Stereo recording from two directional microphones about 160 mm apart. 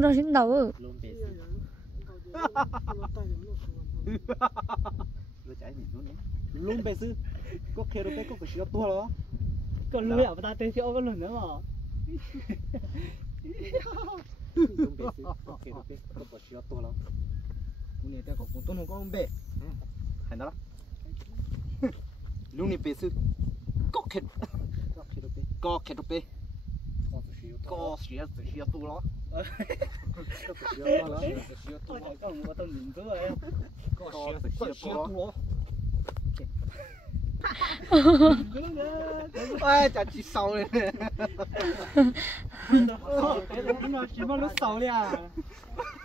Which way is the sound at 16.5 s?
30° right (ahead or behind).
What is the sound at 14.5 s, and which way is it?
Speech, 25° left (ahead or behind).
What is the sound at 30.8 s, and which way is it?
Speech, 65° right (ahead or behind).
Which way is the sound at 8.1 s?
50° right (ahead or behind).